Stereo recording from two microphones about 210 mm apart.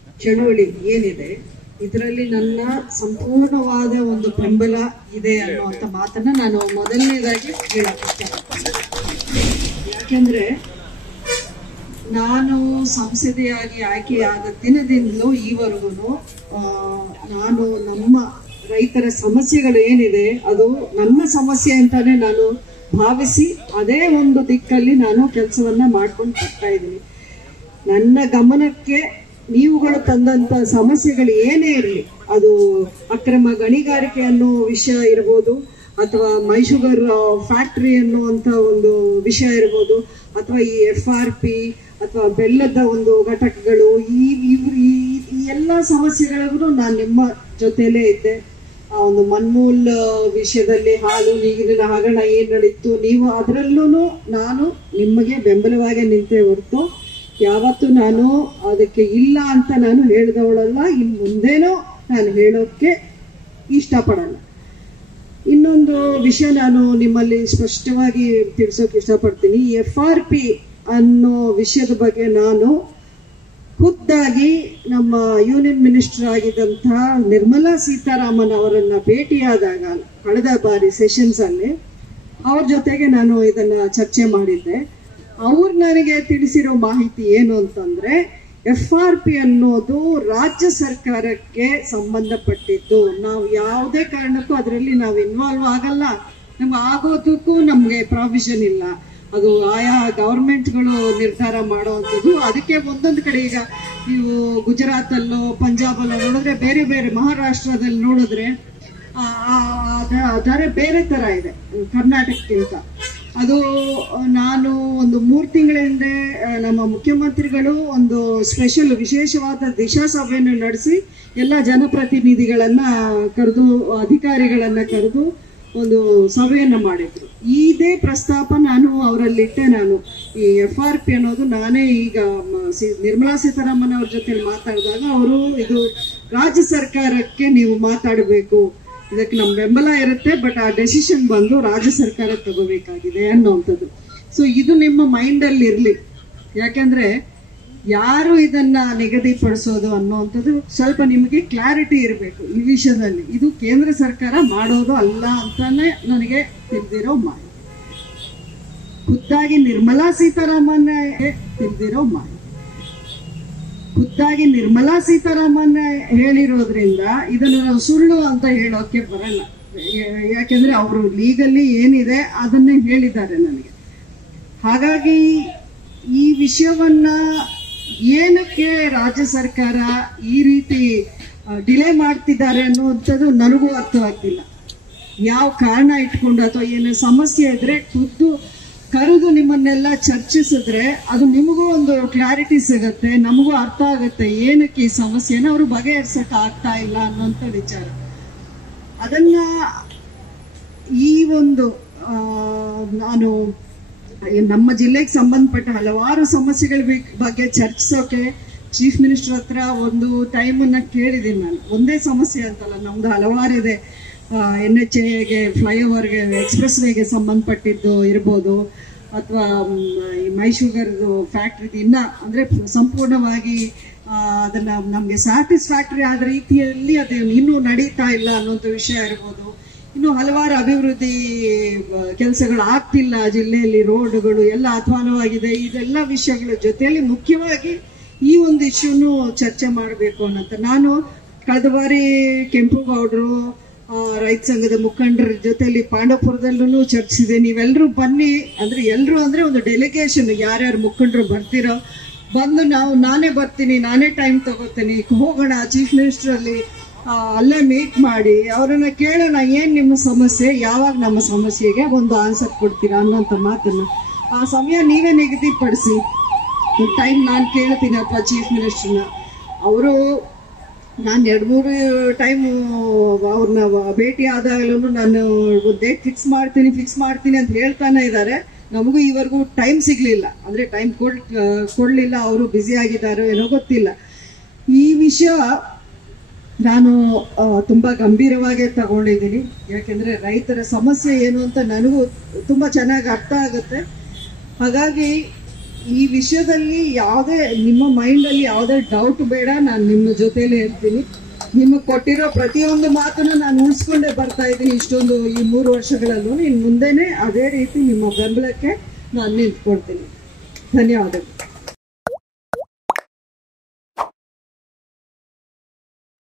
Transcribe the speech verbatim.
ಚಳುವಳಿ ಏನಿದೆ ಇದರಲ್ಲಿ ನನ್ನ ಸಂಪೂರ್ಣವಾದ ಒಂದು ಬೆಂಬಲ ಇದೆ ಅನ್ನುವಂತ ಮಾತನ್ನ ನಾನು ಮೊದಲನೇದಾಗಿ ಹೇಳಕ್ ಇಷ್ಟಪಡ್ತೀನಿ. ಯಾಕೆಂದ್ರೆ ನಾನು ಸಂಸದೆಯಾಗಿ ಆಯ್ಕೆಯಾದ ದಿನದಿಂದಲೂ ಈವರೆಗೂ ನಾನು ನಮ್ಮ ರೈತರ ಸಮಸ್ಯೆಗಳು ಏನಿದೆ ಅದು ನನ್ನ ಸಮಸ್ಯೆ ಅಂತಾನೆ ನಾನು ಭಾವಿಸಿ ಅದೇ ಒಂದು ದಿಕ್ಕಲ್ಲಿ ನಾನು ಕೆಲಸವನ್ನ ಮಾಡ್ಕೊಂಡು ಬರ್ತಾ ಇದ್ದೀನಿ. ನನ್ನ ಗಮನಕ್ಕೆ ನೀವುಗಳು ತಂದಂತ ಸಮಸ್ಯೆಗಳು ಏನೇ ಇರಲಿ, ಅದು ಅಕ್ರಮ ಗಣಿಗಾರಿಕೆ ಅನ್ನೋ ವಿಷಯ ಇರ್ಬೋದು, ಅಥವಾ ಮೈಶುಗರ್ ಫ್ಯಾಕ್ಟರಿ ಅನ್ನುವಂತ ಒಂದು ವಿಷಯ ಇರ್ಬೋದು, ಅಥವಾ ಈ ಎಫ್ ಆರ್ ಪಿ ಅಥವಾ ಬೆಲ್ಲದ ಒಂದು ಘಟಕಗಳು, ಈ ಈ ಎಲ್ಲ ಸಮಸ್ಯೆಗಳಿಗೂ ನಾನು ನಿಮ್ಮ ಜೊತೆಲೇ ಇದ್ದೆ. ಆ ಒಂದು ಮನ್ಮೂಲ್ ವಿಷಯದಲ್ಲಿ ಹಾಲು ನೀರಿನ ಹಗರಣ ಏನ್ ನಡೀತು, ನೀವು ಅದರಲ್ಲೂ ನಾನು ನಿಮಗೆ ಬೆಂಬಲವಾಗಿ ನಿಂತೆ ಹೊರತು ಯಾವತ್ತು ನಾನು ಅದಕ್ಕೆ ಇಲ್ಲ ಅಂತ ನಾನು ಹೇಳಿದವಳಲ್ಲ, ಇನ್ ಮುಂದೇನೋ ನಾನು ಹೇಳೋಕ್ಕೆ ಇಷ್ಟಪಡಲ್ಲ. ಇನ್ನೊಂದು ವಿಷಯ ನಾನು ನಿಮ್ಮಲ್ಲಿ ಸ್ಪಷ್ಟವಾಗಿ ತಿಳಿಸೋಕೆ ಇಷ್ಟಪಡ್ತೀನಿ. ಎಫ್ ಆರ್ ಪಿ ಅನ್ನೋ ವಿಷಯದ ಬಗ್ಗೆ ನಾನು ಖುದ್ದಾಗಿ ನಮ್ಮ ಯೂನಿಯನ್ ಮಿನಿಸ್ಟರ್ ಆಗಿದ್ದಂತಹ ನಿರ್ಮಲಾ ಸೀತಾರಾಮನ್ ಅವರನ್ನ ಭೇಟಿಯಾದಾಗ ಕಳೆದ ಬಾರಿ ಸೆಷನ್ಸ್ ಅಲ್ಲಿ ಅವ್ರ ಜೊತೆಗೆ ನಾನು ಇದನ್ನ ಚರ್ಚೆ ಮಾಡಿದ್ದೆ. ಅವ್ರು ನನಗೆ ತಿಳಿಸಿರೋ ಮಾಹಿತಿ ಏನು ಅಂತಂದ್ರೆ, ಎಫ್ ಆರ್ ಪಿ ಅನ್ನೋದು ರಾಜ್ಯ ಸರ್ಕಾರಕ್ಕೆ ಸಂಬಂಧಪಟ್ಟಿದ್ದು. ನಾವು ಯಾವುದೇ ಕಾರಣಕ್ಕೂ ಅದರಲ್ಲಿ ನಾವು ಇನ್ವಾಲ್ವ್ ಆಗಲ್ಲ, ನಮ್ಗೆ ಆಗೋದಕ್ಕೂ ನಮ್ಗೆ ಪ್ರಾವಿಷನ್ ಇಲ್ಲ. ಅದು ಆಯಾ ಗವರ್ಮೆಂಟ್ಗಳು ನಿರ್ಧಾರ ಮಾಡುವಂಥದ್ದು. ಅದಕ್ಕೆ ಒಂದೊಂದು ಕಡೆ ಈಗ ನೀವು ಗುಜರಾತ್ ಅಲ್ಲೋ ಪಂಜಾಬ್ ಅಲ್ಲೋ ನೋಡಿದ್ರೆ ಬೇರೆ ಬೇರೆ, ಮಹಾರಾಷ್ಟ್ರದಲ್ಲಿ ನೋಡಿದ್ರೆ ಅದರ ಬೇರೆ ತರ ಇದೆ ಕರ್ನಾಟಕಕ್ಕಿಂತ. ಅದು ನಾನು ಒಂದು ಮೂರು ತಿಂಗಳ ಹಿಂದೆ ನಮ್ಮ ಮುಖ್ಯಮಂತ್ರಿಗಳು ಒಂದು ಸ್ಪೆಷಲ್ ವಿಶೇಷವಾದ ದಿಶಾ ಸಭೆಯನ್ನು ನಡೆಸಿ ಎಲ್ಲ ಜನಪ್ರತಿನಿಧಿಗಳನ್ನ ಕರೆದು, ಅಧಿಕಾರಿಗಳನ್ನ ಕರೆದು ಒಂದು ಸಭೆಯನ್ನ ಮಾಡಿದ್ರು. ಇದೇ ಪ್ರಸ್ತಾಪ ನಾನು ಅವರಲ್ಲಿಟ್ಟೆ. ನಾನು ಈ ಎಫ್ ಆರ್ ಪಿ ಅನ್ನೋದು ನಾನೇ ಈಗ ನಿರ್ಮಲಾ ಸೀತಾರಾಮನ್ ಅವ್ರ ಜೊತೆ ಮಾತಾಡಿದಾಗ ಅವರು ಇದು ರಾಜ್ಯ ಸರ್ಕಾರಕ್ಕೆ ನೀವು ಮಾತಾಡಬೇಕು, ಇದಕ್ಕೆ ನಮ್ ಬೆಂಬಲ ಇರುತ್ತೆ, ಬಟ್ ಆ ಡೆಸಿಷನ್ ಬಂದು ರಾಜ್ಯ ಸರ್ಕಾರ ತಗೋಬೇಕಾಗಿದೆ ಅನ್ನೋಂಥದ್ದು. ಸೊ ಇದು ನಿಮ್ಮ ಮೈಂಡ್ ಅಲ್ಲಿ ಇರ್ಲಿ, ಯಾಕಂದ್ರೆ ಯಾರು ಇದನ್ನ ನಿಗದಿಪಡಿಸೋದು ಅನ್ನೋಂಥದ್ದು ಸ್ವಲ್ಪ ನಿಮಗೆ ಕ್ಲಾರಿಟಿ ಇರಬೇಕು ಈ ವಿಷಯದಲ್ಲಿ. ಇದು ಕೇಂದ್ರ ಸರ್ಕಾರ ಮಾಡೋದು ಅಲ್ಲ ಅಂತಾನೆ ನನಗೆ ತಿಳಿದಿರೋ ಮಾಹಿತಿ. ಖುದ್ದಾಗಿ ನಿರ್ಮಲಾ ಸೀತಾರಾಮನ್ ತಿಳಿದಿರೋ ಮಾಹಿತಿ ಖುದ್ದಾಗಿ ನಿರ್ಮಲಾ ಸೀತಾರಾಮನ್ ಹೇಳಿರೋದ್ರಿಂದ ಇದನ್ನು ನಾವು ಸುಳ್ಳು ಅಂತ ಹೇಳೋಕೆ ಬರಲ್ಲ. ಯಾಕೆಂದ್ರೆ ಅವರು ಲೀಗಲ್ಲಿ ಏನಿದೆ ಅದನ್ನೇ ಹೇಳಿದ್ದಾರೆ ನನಗೆ. ಹಾಗಾಗಿ ಈ ವಿಷಯವನ್ನ ಏನಕ್ಕೆ ರಾಜ್ಯ ಸರ್ಕಾರ ಈ ರೀತಿ ಡಿಲೇ ಮಾಡ್ತಿದ್ದಾರೆ ಅನ್ನುವಂಥದ್ದು ನನಗೂ ಅರ್ಥವಾಗ್ತಿಲ್ಲ. ಯಾವ ಕಾರಣ ಇಟ್ಕೊಂಡು ಅಥವಾ ಏನೋ ಸಮಸ್ಯೆ ಇದ್ರೆ ಖುದ್ದು ಕರೆದು ನಿಮ್ಮನ್ನೆಲ್ಲ ಚರ್ಚಿಸಿದ್ರೆ ಅದು ನಿಮಗೂ ಒಂದು ಕ್ಲಾರಿಟಿ ಸಿಗುತ್ತೆ, ನಮಗೂ ಅರ್ಥ ಆಗುತ್ತೆ ಏನಕ್ಕೆ ಈ ಸಮಸ್ಯೆನ ಅವರು ಬಗೆಹರಿಸಕ್ ಆಗ್ತಾ ಇಲ್ಲ ಅನ್ನೋಂಥ ವಿಚಾರ. ಅದನ್ನ ಈ ಒಂದು ನಾನು ನಮ್ಮ ಜಿಲ್ಲೆಗೆ ಸಂಬಂಧಪಟ್ಟ ಹಲವಾರು ಸಮಸ್ಯೆಗಳ ಬಗ್ಗೆ ಚರ್ಚಿಸೋಕೆ ಚೀಫ್ ಮಿನಿಸ್ಟರ್ ಹತ್ರ ಒಂದು ಟೈಮ್ ಅನ್ನ ಕೇಳಿದ್ದೀನಿ ನಾನು. ಒಂದೇ ಸಮಸ್ಯೆ ಅಂತಲ್ಲ, ನಮ್ದು ಹಲವಾರಿದೆ. ಎನ್ ಎಚ್ ಎಗೆ, ಫ್ಲೈಓವರ್ಗೆ, ಎಕ್ಸ್ಪ್ರೆಸ್ ವೇಗೆ ಸಂಬಂಧಪಟ್ಟಿದ್ದು ಇರ್ಬೋದು, ಅಥವಾ ಈ ಮೈಶುಗರ್ದು ಫ್ಯಾಕ್ಟ್ರಿದು ಇನ್ನ ಅಂದ್ರೆ ಸಂಪೂರ್ಣವಾಗಿ ಅದನ್ನ ನಮ್ಗೆ ಸ್ಯಾಟಿಸ್ಫ್ಯಾಕ್ಟರಿ ಆದ ರೀತಿಯಲ್ಲಿ ಅದು ಇನ್ನೂ ನಡೀತಾ ಇಲ್ಲ ಅನ್ನೋಂಥ ವಿಷಯ ಇರ್ಬೋದು. ಇನ್ನು ಹಲವಾರು ಅಭಿವೃದ್ಧಿ ಕೆಲಸಗಳು ಆಗ್ತಿಲ್ಲ ಜಿಲ್ಲೆಯಲ್ಲಿ, ರೋಡ್ಗಳು ಎಲ್ಲ ಅಧ್ವಾನವಾಗಿದೆ. ಇದೆಲ್ಲ ವಿಷಯಗಳ ಜೊತೆಯಲ್ಲಿ ಮುಖ್ಯವಾಗಿ ಈ ಒಂದು ಇಶ್ಯೂನು ಚರ್ಚೆ ಮಾಡಬೇಕು ಅನ್ನಂತ ನಾನು ಕಳೆದ ಬಾರಿ ಕೆಂಪೇಗೌಡರು ರೈತ ಸಂಘದ ಮುಖಂಡರ ಜೊತೆಲಿ ಪಾಂಡವಪುರದಲ್ಲೂ ಚರ್ಚಿಸಿದೆ. ನೀವೆಲ್ಲರೂ ಬನ್ನಿ ಅಂದ್ರೆ ಎಲ್ಲರೂ ಅಂದ್ರೆ ಒಂದು ಡೆಲಿಗೇಷನ್ ಯಾರ್ಯಾರು ಮುಖಂಡರು ಬರ್ತಿರೋ ಬಂದು ನಾವು ನಾನೇ ಬರ್ತೀನಿ, ನಾನೇ ಟೈಮ್ ತಗೋತೀನಿ, ಹೋಗೋಣ ಚೀಫ್ ಮಿನಿಸ್ಟರ್ ಅಲ್ಲಿ ಅಲ್ಲೇ ಮೀಟ್ ಮಾಡಿ ಅವರನ್ನ ಕೇಳೋಣ ಏನ್ ನಿಮ್ಮ ಸಮಸ್ಯೆ, ಯಾವಾಗ ನಮ್ಮ ಸಮಸ್ಯೆಗೆ ಒಂದು ಆನ್ಸರ್ ಕೊಡ್ತೀರಾ ಅನ್ನೋಂಥ ಮಾತನ್ನ ಆ ಸಮಯ ನೀವೇ ನಿಗದಿಪಡಿಸಿ ಟೈಮ್ ನಾನು ಕೇಳ್ತೀನಿ ಅಥವಾ ಚೀಫ್ ಮಿನಿಸ್ಟರ್ನ. ಅವರು ನಾನು ಎರಡು ಮೂರು ಟೈಮ್ ಅವ್ರನ್ನ ಭೇಟಿ ಆದಾಗಲೂ ನಾನು ಡೇಟ್ ಫಿಕ್ಸ್ ಮಾಡ್ತೀನಿ ಫಿಕ್ಸ್ ಮಾಡ್ತೀನಿ ಅಂತ ಹೇಳ್ತಾನೆ ಇದ್ದಾರೆ. ನಮಗೂ ಈವರೆಗೂ ಟೈಮ್ ಸಿಗ್ಲಿಲ್ಲ, ಅಂದ್ರೆ ಟೈಮ್ ಕೊಡ್ ಕೊಡ್ಲಿಲ್ಲ ಅವರು ಬ್ಯುಸಿ ಆಗಿದ್ದಾರೋ ಏನೋ ಗೊತ್ತಿಲ್ಲ. ಈ ವಿಷಯ ನಾನು ತುಂಬಾ ಗಂಭೀರವಾಗಿ ತಗೊಂಡಿದ್ದೀನಿ. ಯಾಕೆಂದ್ರೆ ರೈತರ ಸಮಸ್ಯೆ ಏನು ಅಂತ ನನಗೂ ತುಂಬಾ ಚೆನ್ನಾಗಿ ಅರ್ಥ ಆಗುತ್ತೆ. ಹಾಗಾಗಿ ಈ ವಿಷಯದಲ್ಲಿ ಯಾವುದೇ ನಿಮ್ಮ ಮೈಂಡಲ್ಲಿ ಯಾವುದೇ ಡೌಟ್ ಬೇಡ, ನಾನು ನಿಮ್ಮ ಜೊತೆಲೇ ಇರ್ತೀನಿ. ನಿಮಗೆ ಕೊಟ್ಟಿರೋ ಪ್ರತಿಯೊಂದು ಮಾತನ್ನು ನಾನು ಉಳಿಸ್ಕೊಂಡೇ ಬರ್ತಾ ಇದ್ದೀನಿ ಇಷ್ಟೊಂದು ಈ ಮೂರು ವರ್ಷಗಳಲ್ಲೂ. ಇನ್ನು ಮುಂದೆನೆ ಅದೇ ರೀತಿ ನಿಮ್ಮ ಬೆಂಬಲಕ್ಕೆ ನಾನು ನಿಂತ್ಕೊಳ್ತೀನಿ. ಧನ್ಯವಾದಗಳು.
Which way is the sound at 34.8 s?
55° right (ahead or behind).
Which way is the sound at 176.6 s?
50° right (ahead or behind).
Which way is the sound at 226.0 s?
55° right (ahead or behind).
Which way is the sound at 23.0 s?
35° right (ahead or behind).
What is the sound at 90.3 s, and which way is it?
A woman's voice, 55° right (ahead or behind).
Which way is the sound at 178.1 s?
55° right (ahead or behind).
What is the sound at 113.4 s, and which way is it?
Speech, 55° right (ahead or behind).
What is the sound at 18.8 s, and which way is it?
A woman's voice, 55° right (ahead or behind).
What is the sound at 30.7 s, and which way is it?
A woman's voice, 35° right (ahead or behind).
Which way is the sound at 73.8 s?
55° right (ahead or behind).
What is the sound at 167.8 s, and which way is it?
Speech, 55° right (ahead or behind).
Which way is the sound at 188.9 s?
55° right (ahead or behind).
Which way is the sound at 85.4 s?
55° right (ahead or behind).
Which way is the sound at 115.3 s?
55° right (ahead or behind).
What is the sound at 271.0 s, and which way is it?
A man's voice, 55° right (ahead or behind).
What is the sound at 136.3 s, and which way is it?
A man's voice, 55° right (ahead or behind).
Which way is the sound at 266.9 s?
55° right (ahead or behind).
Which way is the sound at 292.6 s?
55° right (ahead or behind).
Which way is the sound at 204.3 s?
55° right (ahead or behind).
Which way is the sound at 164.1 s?
55° right (ahead or behind).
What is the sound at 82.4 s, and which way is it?
A woman's voice, 55° right (ahead or behind).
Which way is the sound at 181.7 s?
50° right (ahead or behind).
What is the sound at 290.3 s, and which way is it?
A man's voice, 55° right (ahead or behind).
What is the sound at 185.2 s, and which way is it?
Speech, 55° right (ahead or behind).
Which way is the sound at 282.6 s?
55° right (ahead or behind).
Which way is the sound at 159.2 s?
55° right (ahead or behind).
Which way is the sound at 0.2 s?
45° right (ahead or behind).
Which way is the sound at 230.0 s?
55° right (ahead or behind).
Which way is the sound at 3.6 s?
50° right (ahead or behind).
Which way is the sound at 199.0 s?
55° right (ahead or behind).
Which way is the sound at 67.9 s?
55° right (ahead or behind).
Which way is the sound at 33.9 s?
35° right (ahead or behind).